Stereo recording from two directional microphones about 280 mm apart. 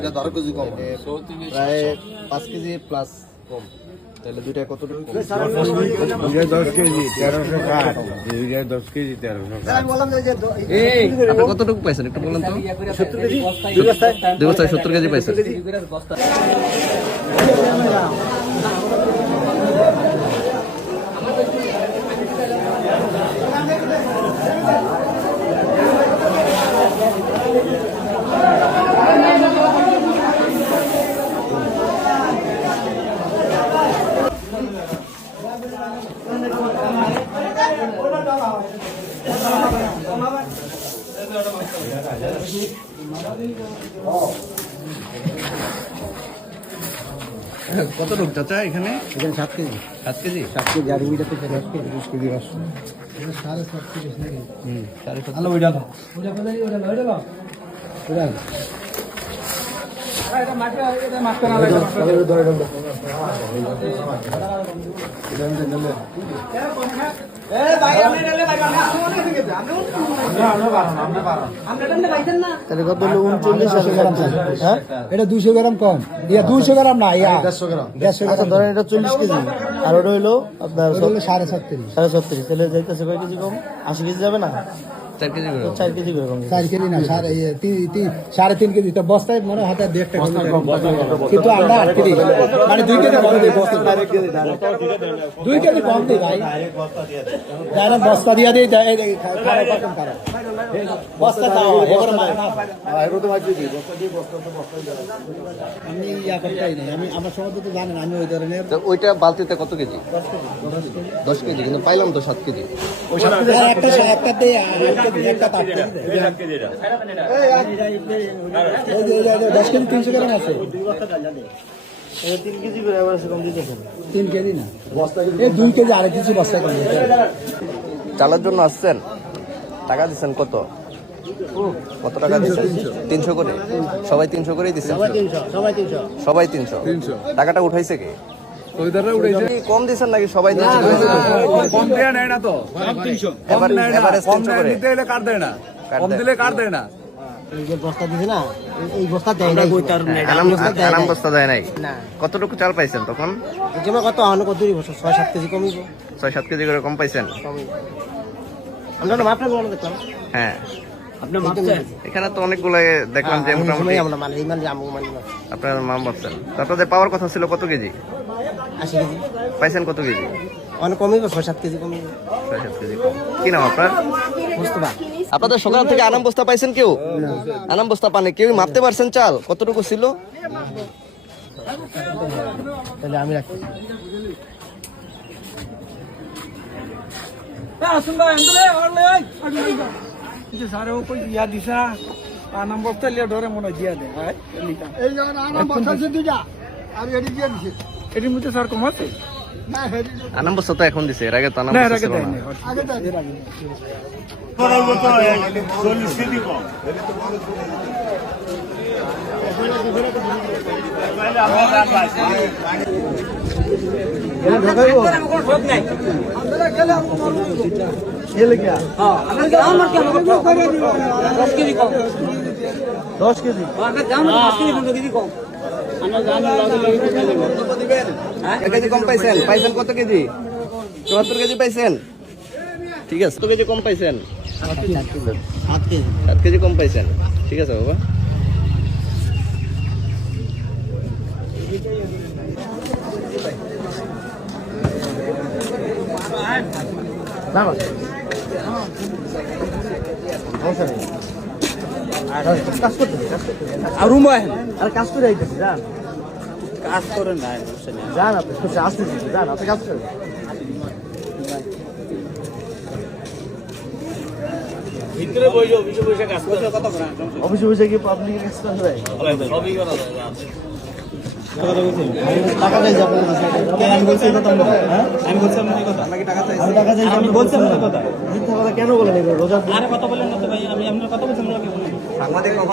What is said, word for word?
এটা দর কেজি কম প্রায় পাঁচ কেজি প্লাস কম তাহলে দুইটা কতটুকু কম দুইটা দশ কেজি তেরোশো ষাট দুইটা দশ কেজি তেরোশো ষাট আমি বললাম যে এই আপনি কতটুকু পাইছেন একটু বলেন তো সত্তর কেজি দুই বস্তায় দুই বস্তায় সত্তর কেজি পাইছেন কত লোক চাচা এখানে এখানে সাত কেজি সাত কেজি সাত কেজি আর ওইটাতে দশ কেজি বিশ কেজি আসছে সাড়ে সাত কেজি নাকি হুম সাড়ে সাত আলো ওইটা ওইটা কোথায় ওইটা ওইটা দাও ওইটা এটা মাটি এটা মাটি না লাগে এটা ধরে দাও এটা নিতে গেলে এ কোন এ ভাই আপনি নিলে ভাই আপনি আসুন না থেকে আপনি না না পারেন আপনি পারেন আপনি এটা পাইছেন না তাহলে কত হলো উনচল্লিশ গ্রাম হ্যাঁ এটা দুইশো গ্রাম কম ইয়া দুইশো গ্রাম না ইয়া দেড়শো গ্রাম দেড়শো গ্রাম ধরেন এটা চল্লিশ কেজি আর ওটা হলো আপনার সাড়ে সাতত্রিশ সাড়ে সাতত্রিশ তাহলে যাইতেছে কয় কেজি কম আশি কেজি যাবে না চার কেজি করে চার কেজি করে কম চার কেজি না সাড়ে তিন সাড়ে তিন কেজি তো বস্তায় মনে হাতে দেড় টাকা কিন্তু আমরা আট কেজি মানে দুই কেজি কম দিই বস্তা ডাইরেক্ট কেজি দুই কেজি কম দিই ভাই ডাইরেক্ট বস্তা দিয়ে দেয় ডাইরেক্ট বস্তা দিয়ে দেই খারাপ কম খারাপ বস্তা দাও এবার মানে না এর তো মাঝে দিই বস্তা দিয়ে বস্তা তো বস্তা আমি ইয়া করতেই নাই আমি আমার সমাজ তো জানেন আমি ওই ধরনের ওইটা বালতিতে কত কেজি দশ কেজি কিন্তু পাইলাম তো সাত কেজি ওই সাত কেজি একটা একটাতে একটা তাপ কেজি সাত কেজি এটা এই যে দশ কেজি তিনশো গ্রাম আছে দুই বস্তা ডাল দে এই তিন কেজি করে আবার কম দিতেছেন তিন কেজি না বস্তা এই দুই কেজি আড়াই কেজি বস্তা কম দিতে চালার জন্য আসছেন টাকা দিচ্ছেন কত কত টাকা দিচ্ছেন তিনশো করে সবাই তিনশো করেই দিচ্ছেন সবাই তিনশো সবাই তিনশো তিনশো টাকাটা উঠাইছে কে কম দিচ্ছেন নাকি সবাই কম দেয়া নেয় না তো কার্ড দেয় না কম দিলে কার্ড দেয় না কতটুকু চাল পাইছেন তখন কত ছয় সাত কেজি কমিব ছয় সাত কেজি করে কম পাইছেন হ্যাঁ এখানে তো অনেকগুলো দেখলাম যে মোটামুটি আপনার মাম ভাবছেন আপনাদের পাওয়ার কথা ছিল কত কেজি আশি কেজি পাইছেন কত কেজি অনেক কমিব ছয় সাত কেজি কমিব ছয় সাত কেজি কম কি নাম আপনার মুস্তাফা আপনাদের সকাল থেকে আনাম বস্তা পাইছেন কেউ আনাম বস্তা পানে কেউ মাপতে পারছেন চাল কতটুকু ছিল তাহলে আমি রাখছি আসুন ভাই আন্দোলে ওরলে যে সারে ও কই ইয়া দিছা আনাম বস্তা লিয়ে ধরে মনে দিয়া দে ভাই এই জায়গা আনাম বস্তা দিছা আর এডি দিয়া দিছে এডি মতে স্যার কম আছে না হেডি আনাম বস্তা তো এখন দিছে এর আগে তো আনাম বস্তা ছিল না আগে তো এর আগে পড়াল তো চল্লিশ কেজি কম দশ কেজি কম পাইছেন পাইছেন কত কেজি চুয়াত্তর কেজি পাইছেন ঠিক আছে কত কেজি কম পাইছেন সাত কেজি কম পাইছেন ঠিক আছে বাবা কাজ করতে আর রুম আর কাজ করে আইতেছি যান কাজ করে না যান আপনি আসতেছি যান আপনি কাজ করেন ভিতরে বসে অফিসে বসে কাজ করতে কত করে অফিসে বসে কি পাবলিক এক্সপেন্স হয় সবই করা যায় টাকা দেবেন টাকা দেই যাবেন আমি বলছি কথা হ্যাঁ আমি বলছিলাম না কথা আমাকে টাকা চাইছি আমি টাকা চাইছি আমি বলছিলাম না কথা মিথ্যা কথা কেন বলেন রোজা আরে কথা বলেন না তো ভাই আমি আপনার কথা বলছিলাম না সাংবাদিক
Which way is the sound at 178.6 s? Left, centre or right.
Centre.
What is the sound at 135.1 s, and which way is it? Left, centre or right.
Speech, centre.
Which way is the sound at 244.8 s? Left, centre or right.
Centre.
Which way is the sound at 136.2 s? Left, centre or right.
Centre.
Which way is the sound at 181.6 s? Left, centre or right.
Centre.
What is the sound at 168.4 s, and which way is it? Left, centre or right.
Chatter, centre.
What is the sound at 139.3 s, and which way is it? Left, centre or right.
Speech, centre.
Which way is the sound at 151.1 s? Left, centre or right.
Centre.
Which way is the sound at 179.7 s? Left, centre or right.
Centre.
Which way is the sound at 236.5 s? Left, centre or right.
Left.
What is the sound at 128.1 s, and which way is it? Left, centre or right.
Speech, centre.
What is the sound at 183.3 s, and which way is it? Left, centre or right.
Speech, centre.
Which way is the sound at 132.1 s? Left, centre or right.
Centre.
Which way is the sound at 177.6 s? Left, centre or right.
Left.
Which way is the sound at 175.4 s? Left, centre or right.
Centre.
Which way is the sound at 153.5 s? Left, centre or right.
Centre.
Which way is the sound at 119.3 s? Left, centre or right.
Centre.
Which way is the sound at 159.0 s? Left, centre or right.
Centre.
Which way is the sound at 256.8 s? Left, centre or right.
Centre.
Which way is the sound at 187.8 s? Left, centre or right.
Centre.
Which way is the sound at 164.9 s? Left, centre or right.
Centre.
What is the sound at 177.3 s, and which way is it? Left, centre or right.
Speech, centre.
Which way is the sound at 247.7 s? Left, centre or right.
Centre.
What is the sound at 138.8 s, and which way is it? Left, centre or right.
Speech, centre.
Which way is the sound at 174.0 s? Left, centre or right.
Centre.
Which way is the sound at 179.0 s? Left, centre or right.
Centre.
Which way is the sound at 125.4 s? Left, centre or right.
Centre.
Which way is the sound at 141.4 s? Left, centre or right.
Centre.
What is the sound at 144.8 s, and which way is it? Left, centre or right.
Speech, centre.